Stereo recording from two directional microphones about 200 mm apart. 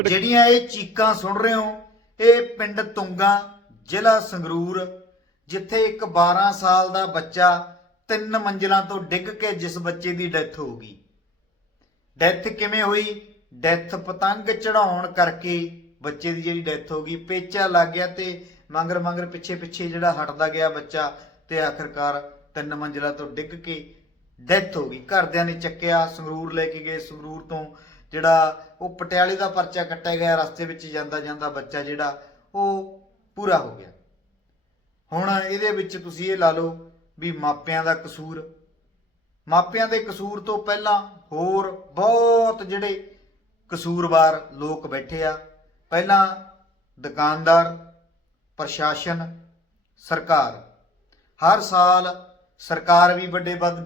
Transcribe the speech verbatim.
ਜਿਹੜੀਆਂ ਇਹ ਚੀਕਾਂ ਸੁਣ ਰਹੇ ਹੋ ਇਹ ਪਿੰਡ ਤੁੰਗਾ ਜ਼ਿਲ੍ਹਾ ਸੰਗਰੂਰ, ਜਿੱਥੇ ਇੱਕ ਬਾਰਾਂ ਸਾਲ ਦਾ ਬੱਚਾ ਤਿੰਨ ਮੰਜ਼ਿਲਾਂ ਤੋਂ ਡਿੱਗ ਕੇ ਜਿਸ ਬੱਚੇ ਦੀ ਡੈਥ ਹੋ ਗਈ। ਡੈਥ ਕਿਵੇਂ ਹੋਈ? ਡੈਥ ਪਤੰਗ ਚੜਾਉਣ ਕਰਕੇ ਬੱਚੇ ਦੀ ਜਿਹੜੀ ਡੈਥ ਹੋ ਗਈ। ਪੇਚਾ ਲੱਗ ਗਿਆ ਤੇ ਮੰਗਰ ਮੰਗਰ ਪਿੱਛੇ ਪਿੱਛੇ ਜਿਹੜਾ ਹਟਦਾ ਗਿਆ ਬੱਚਾ ਤੇ ਆਖਰਕਾਰ ਤਿੰਨ ਮੰਜ਼ਿਲਾਂ ਤੋਂ ਡਿੱਗ ਕੇ ਡੈਥ ਹੋ ਗਈ। ਘਰਦਿਆਂ ਨੇ ਚੱਕਿਆ, ਸੰਗਰੂਰ ਲੈ ਕੇ ਗਏ। ਸੰਗਰੂਰ ਤੋਂ ਜਿਹੜਾ ਉਹ ਪਟਿਆਲੇ ਦਾ ਪਰਚਾ ਕੱਟਿਆ ਗਿਆ। ਰਸਤੇ ਵਿੱਚ ਜਾਂਦਾ ਜਾਂਦਾ ਬੱਚਾ ਜਿਹੜਾ ਉਹ ਪੂਰਾ ਹੋ ਗਿਆ। ਹੁਣ ਇਹਦੇ ਵਿੱਚ ਤੁਸੀਂ ਇਹ ਲਾ ਲਓ ਵੀ ਮਾਪਿਆਂ ਦਾ ਕਸੂਰ। ਮਾਪਿਆਂ ਦੇ ਕਸੂਰ ਤੋਂ ਪਹਿਲਾਂ ਹੋਰ ਬਹੁਤ ਜਿਹੜੇ ਕਸੂਰਵਾਰ ਲੋਕ ਬੈਠੇ ਆ। ਪਹਿਲਾਂ ਦੁਕਾਨਦਾਰ, ਪ੍ਰਸ਼ਾਸਨ, ਸਰਕਾਰ। ਹਰ ਸਾਲ ਸਰਕਾਰ ਵੀ ਵੱਡੇ ਵੱਧ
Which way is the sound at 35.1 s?
20° left (ahead or behind).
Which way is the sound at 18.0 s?
15° left (ahead or behind).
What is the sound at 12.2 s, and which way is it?
Speech, 15° left (ahead or behind).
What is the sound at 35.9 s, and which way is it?
A man's voice, 15° left (ahead or behind).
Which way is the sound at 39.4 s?
15° left (ahead or behind).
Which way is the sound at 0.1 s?
15° left (ahead or behind).